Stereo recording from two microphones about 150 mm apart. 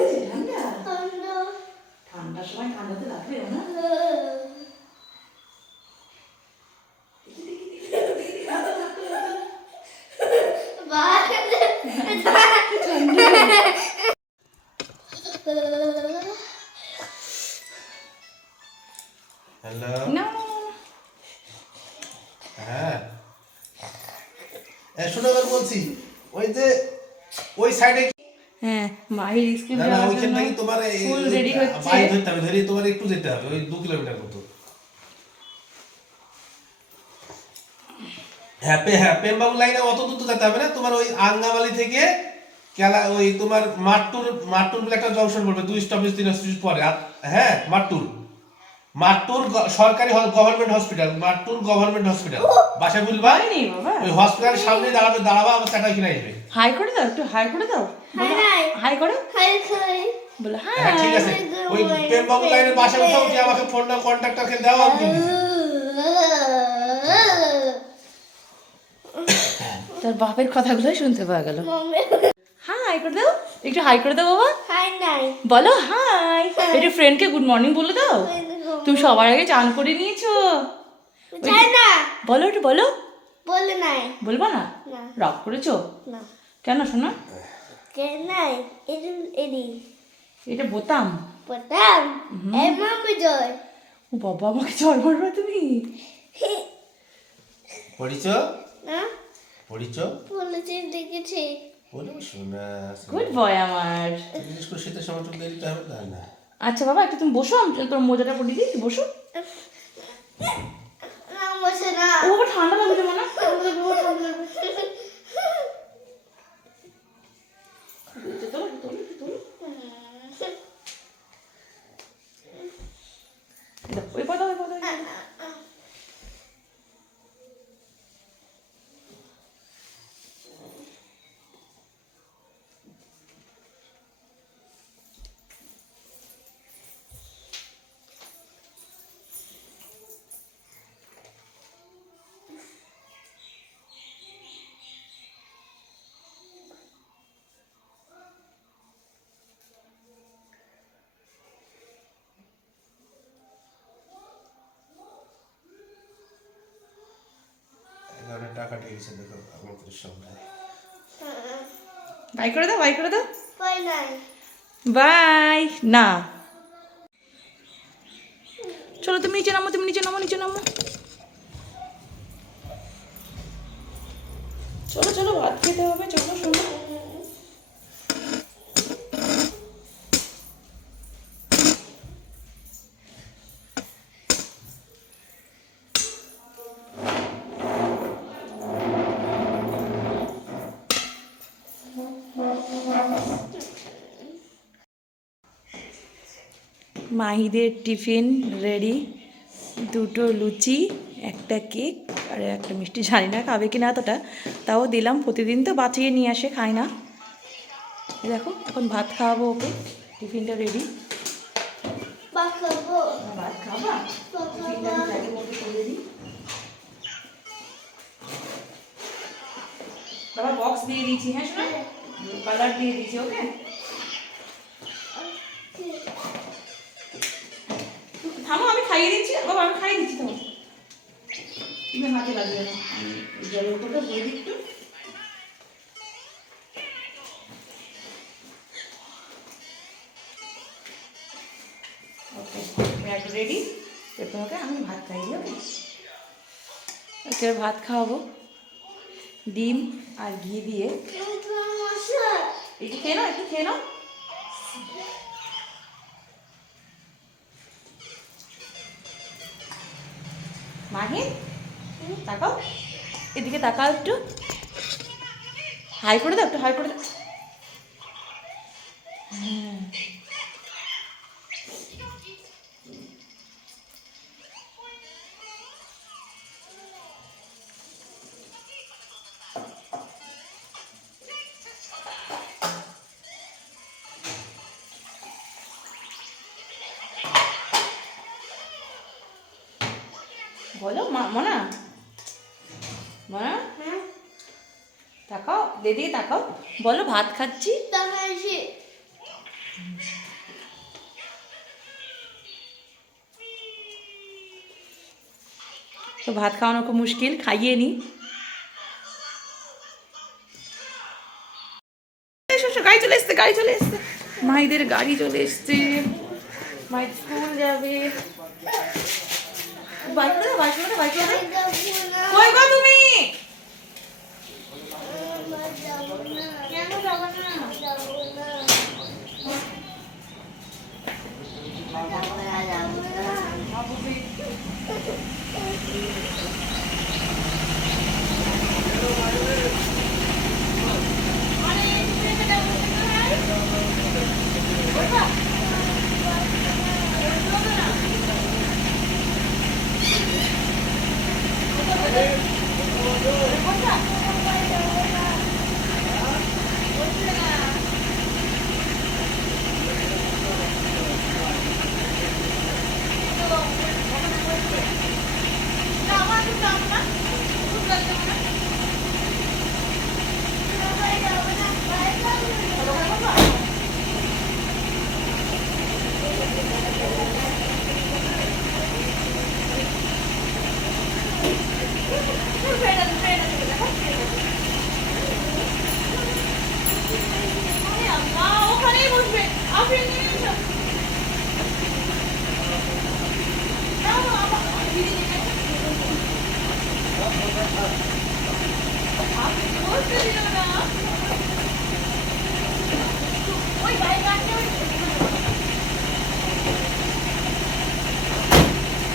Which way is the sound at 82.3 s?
Centre (ahead or behind).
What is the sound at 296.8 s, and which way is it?
A woman's voice, centre (ahead or behind).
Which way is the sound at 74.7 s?
15° right (ahead or behind).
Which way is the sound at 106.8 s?
20° left (ahead or behind).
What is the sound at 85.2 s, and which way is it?
A woman's voice, centre (ahead or behind).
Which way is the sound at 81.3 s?
15° right (ahead or behind).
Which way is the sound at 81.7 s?
25° right (ahead or behind).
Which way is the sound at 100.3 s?
20° right (ahead or behind).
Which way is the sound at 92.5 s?
20° right (ahead or behind).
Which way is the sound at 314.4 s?
15° right (ahead or behind).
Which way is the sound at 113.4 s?
15° left (ahead or behind).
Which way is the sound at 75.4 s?
Centre (ahead or behind).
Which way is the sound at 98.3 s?
5° left (ahead or behind).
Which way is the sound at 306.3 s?
Centre (ahead or behind).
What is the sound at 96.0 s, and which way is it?
Babbling, 15° right (ahead or behind).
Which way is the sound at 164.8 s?
Centre (ahead or behind).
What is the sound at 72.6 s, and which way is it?
A woman's voice, 5° left (ahead or behind).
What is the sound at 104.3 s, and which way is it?
Speech, 15° right (ahead or behind).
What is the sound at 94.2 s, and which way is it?
Speech, 5° right (ahead or behind).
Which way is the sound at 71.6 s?
25° right (ahead or behind).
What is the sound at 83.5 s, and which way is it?
A child's voice, 25° right (ahead or behind).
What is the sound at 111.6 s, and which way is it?
A child's voice, 15° left (ahead or behind).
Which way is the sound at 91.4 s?
20° right (ahead or behind).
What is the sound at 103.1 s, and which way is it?
Speech, centre (ahead or behind).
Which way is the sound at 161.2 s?
20° left (ahead or behind).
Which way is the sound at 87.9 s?
15° right (ahead or behind).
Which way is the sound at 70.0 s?
Centre (ahead or behind).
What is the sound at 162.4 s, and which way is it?
A child's voice, 10° left (ahead or behind).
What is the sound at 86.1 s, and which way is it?
A child's voice, 15° right (ahead or behind).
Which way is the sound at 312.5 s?
Centre (ahead or behind).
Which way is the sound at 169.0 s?
10° right (ahead or behind).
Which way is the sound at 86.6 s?
5° left (ahead or behind).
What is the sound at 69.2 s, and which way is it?
Cough, 10° right (ahead or behind).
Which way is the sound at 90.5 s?
Centre (ahead or behind).